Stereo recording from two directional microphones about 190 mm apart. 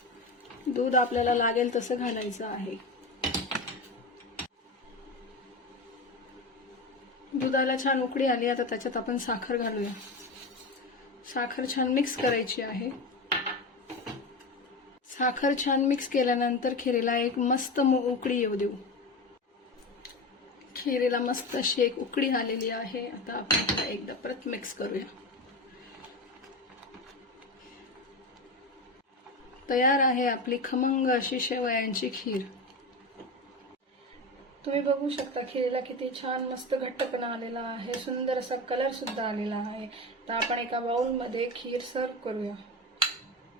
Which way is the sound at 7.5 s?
45° left (ahead or behind).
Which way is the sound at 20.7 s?
50° left (ahead or behind).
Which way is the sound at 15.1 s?
45° left (ahead or behind).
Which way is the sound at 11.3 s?
45° left (ahead or behind).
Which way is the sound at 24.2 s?
45° left (ahead or behind).